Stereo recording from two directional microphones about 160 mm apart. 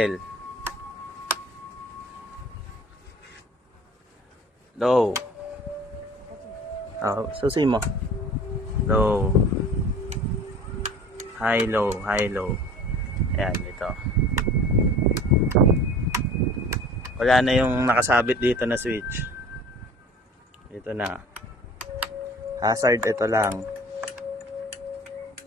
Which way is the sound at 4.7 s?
Centre (ahead or behind).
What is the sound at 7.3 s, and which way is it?
Speech, 30° right (ahead or behind).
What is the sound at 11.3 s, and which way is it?
Speech, 10° right (ahead or behind).